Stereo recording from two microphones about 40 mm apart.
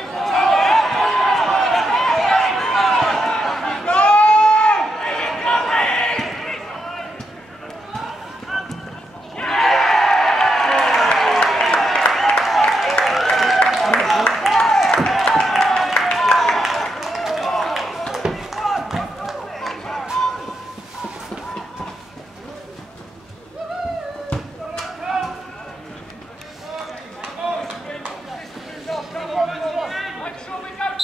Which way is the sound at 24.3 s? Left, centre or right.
Left.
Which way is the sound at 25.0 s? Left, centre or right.
Centre.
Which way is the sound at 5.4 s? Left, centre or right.
Centre.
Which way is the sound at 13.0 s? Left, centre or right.
Centre.